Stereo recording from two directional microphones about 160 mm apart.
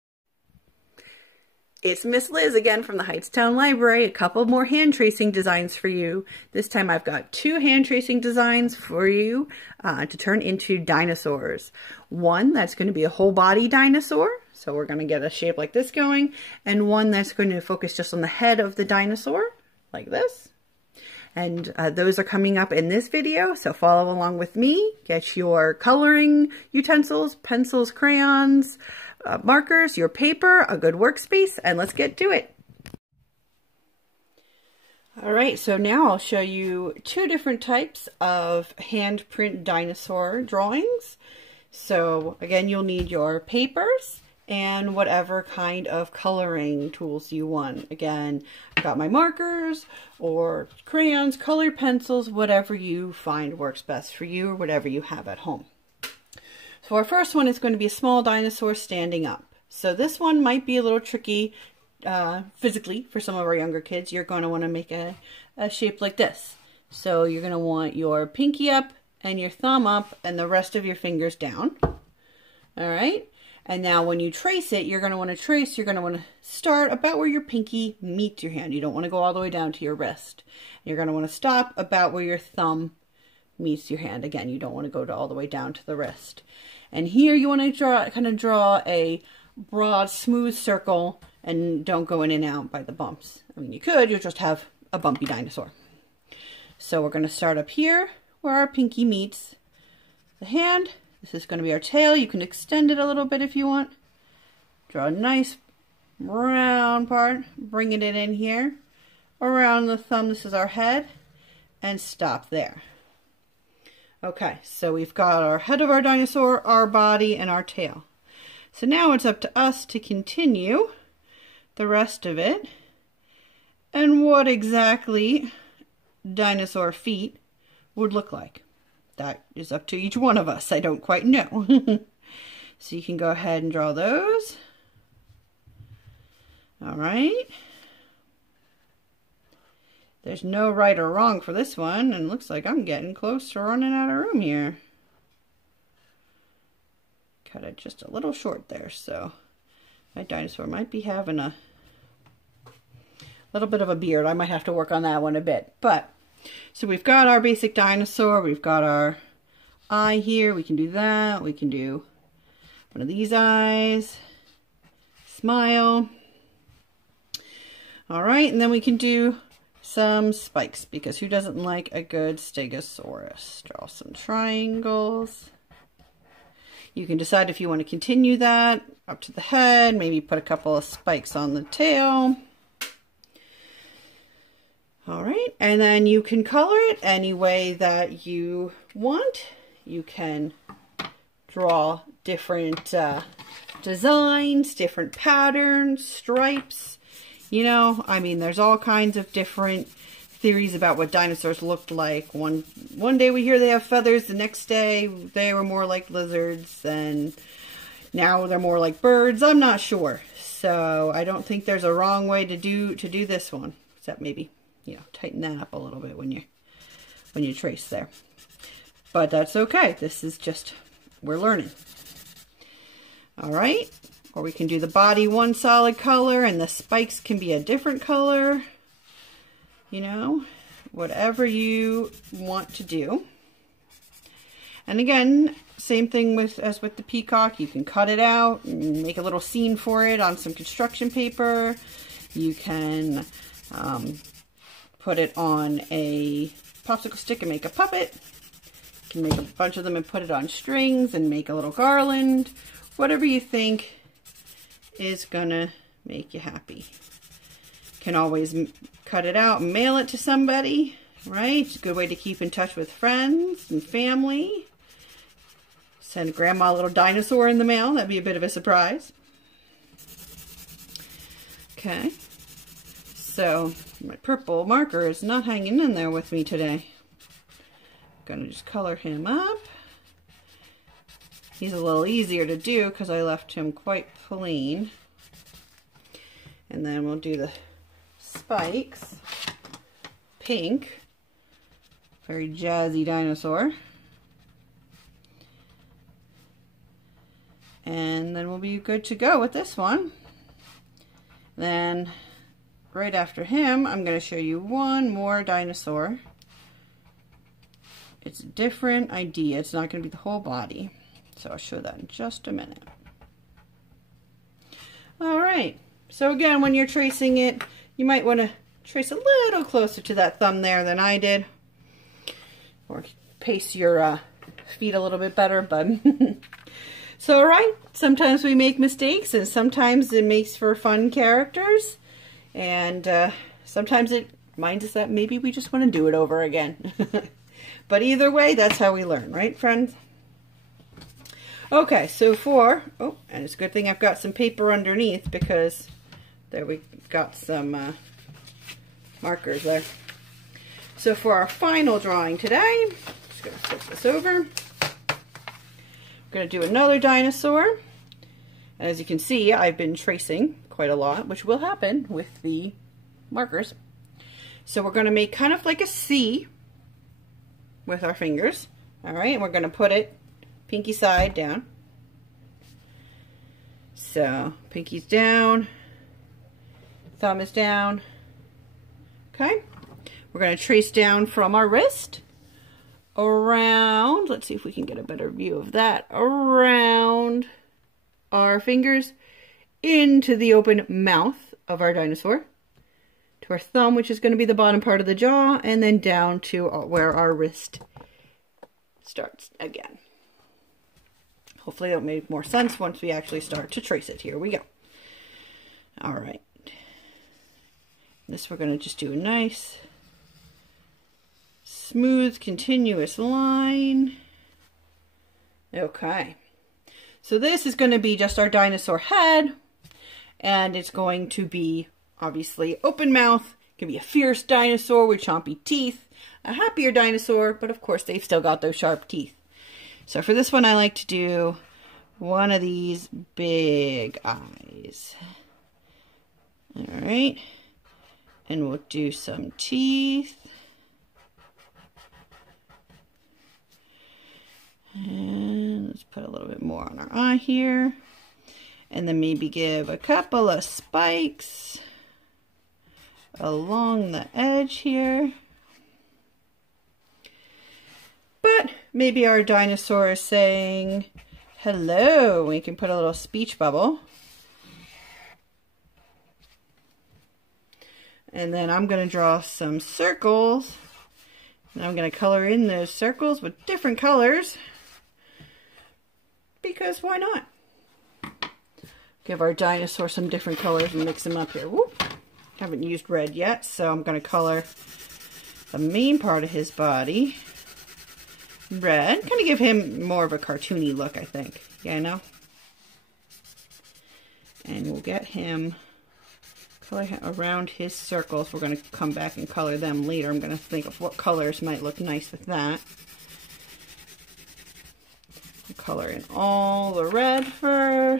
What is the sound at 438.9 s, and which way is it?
Speech, 45° right (ahead or behind).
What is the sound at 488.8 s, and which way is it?
Sanding, 45° right (ahead or behind).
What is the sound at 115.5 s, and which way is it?
Speech, 45° right (ahead or behind).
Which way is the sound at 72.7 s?
35° right (ahead or behind).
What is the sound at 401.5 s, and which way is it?
Speech, 45° right (ahead or behind).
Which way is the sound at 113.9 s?
45° right (ahead or behind).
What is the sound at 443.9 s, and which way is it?
Snoring, 40° right (ahead or behind).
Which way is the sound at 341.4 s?
40° right (ahead or behind).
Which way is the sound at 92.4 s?
40° right (ahead or behind).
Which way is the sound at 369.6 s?
40° right (ahead or behind).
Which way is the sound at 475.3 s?
55° right (ahead or behind).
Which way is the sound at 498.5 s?
45° right (ahead or behind).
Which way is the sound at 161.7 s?
35° right (ahead or behind).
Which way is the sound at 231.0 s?
40° right (ahead or behind).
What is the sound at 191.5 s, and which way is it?
Speech, 40° right (ahead or behind).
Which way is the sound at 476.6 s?
55° right (ahead or behind).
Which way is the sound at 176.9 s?
45° right (ahead or behind).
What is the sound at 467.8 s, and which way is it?
Speech, 55° right (ahead or behind).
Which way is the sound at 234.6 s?
45° right (ahead or behind).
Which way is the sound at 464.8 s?
5° left (ahead or behind).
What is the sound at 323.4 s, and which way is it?
A woman's voice, 30° right (ahead or behind).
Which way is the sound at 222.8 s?
40° right (ahead or behind).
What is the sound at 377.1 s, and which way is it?
Speech, 35° right (ahead or behind).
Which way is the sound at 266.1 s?
45° right (ahead or behind).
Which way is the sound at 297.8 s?
35° right (ahead or behind).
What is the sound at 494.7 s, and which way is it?
Sanding, 45° right (ahead or behind).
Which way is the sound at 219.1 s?
35° right (ahead or behind).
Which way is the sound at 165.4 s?
45° right (ahead or behind).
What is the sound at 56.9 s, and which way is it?
Speech, 30° right (ahead or behind).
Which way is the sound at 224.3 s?
40° right (ahead or behind).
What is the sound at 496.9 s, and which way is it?
Speech, 40° right (ahead or behind).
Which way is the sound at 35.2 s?
40° right (ahead or behind).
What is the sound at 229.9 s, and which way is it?
Speech, 40° right (ahead or behind).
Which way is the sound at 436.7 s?
40° right (ahead or behind).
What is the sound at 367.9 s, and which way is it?
Speech, 60° right (ahead or behind).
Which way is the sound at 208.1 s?
45° right (ahead or behind).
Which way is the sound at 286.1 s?
50° right (ahead or behind).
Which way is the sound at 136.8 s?
40° right (ahead or behind).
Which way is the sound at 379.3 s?
45° right (ahead or behind).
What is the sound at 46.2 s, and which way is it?
Speech, 50° right (ahead or behind).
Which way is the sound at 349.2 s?
55° right (ahead or behind).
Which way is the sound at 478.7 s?
30° right (ahead or behind).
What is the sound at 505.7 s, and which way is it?
Sanding, 45° right (ahead or behind).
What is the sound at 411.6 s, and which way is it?
Speech, 40° right (ahead or behind).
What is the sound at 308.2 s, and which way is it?
A woman's voice, 30° right (ahead or behind).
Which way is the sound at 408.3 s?
40° right (ahead or behind).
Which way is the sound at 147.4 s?
40° right (ahead or behind).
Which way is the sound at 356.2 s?
40° right (ahead or behind).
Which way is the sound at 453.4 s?
45° right (ahead or behind).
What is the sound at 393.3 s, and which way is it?
Speech, 60° right (ahead or behind).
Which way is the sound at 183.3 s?
50° right (ahead or behind).